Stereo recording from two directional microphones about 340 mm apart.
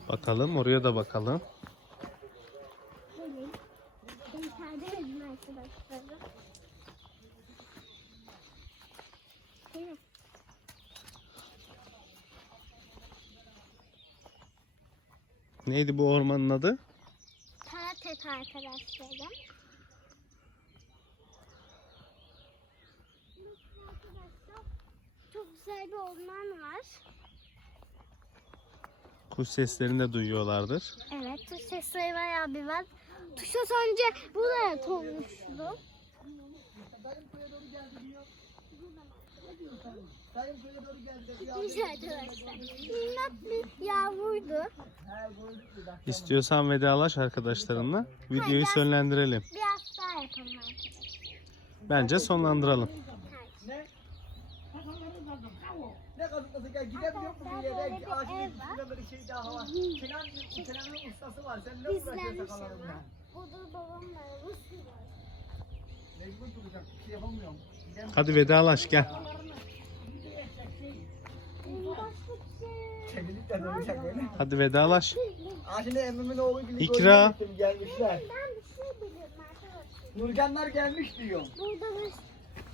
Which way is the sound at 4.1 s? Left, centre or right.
Centre.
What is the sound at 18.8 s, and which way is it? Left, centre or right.
Speech, right.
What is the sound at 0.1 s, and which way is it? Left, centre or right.
Speech, centre.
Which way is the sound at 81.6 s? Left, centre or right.
Centre.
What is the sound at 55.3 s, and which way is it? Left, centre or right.
Wild animals, left.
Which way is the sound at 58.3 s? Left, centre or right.
Centre.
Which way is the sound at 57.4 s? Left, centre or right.
Centre.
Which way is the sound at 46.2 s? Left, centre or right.
Centre.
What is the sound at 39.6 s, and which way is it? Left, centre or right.
Snake, centre.